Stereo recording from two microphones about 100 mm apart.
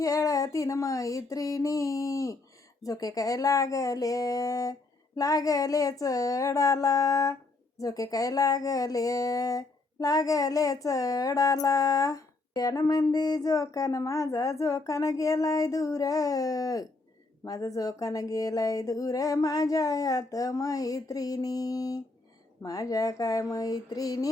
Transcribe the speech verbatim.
खेळतीन मैत्रिणी झोके काय लागले लागले चढाला झोके काय लागले लागले चढाला त्यानं मंदी झोकान माझा झोकान गेलाय दूर माझा झोकान गेलाय दूर माझ्या यात मैत्रिणी माझ्या काय मैत्रिणी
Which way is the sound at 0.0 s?
35° left (ahead or behind).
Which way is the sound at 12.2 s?
40° left (ahead or behind).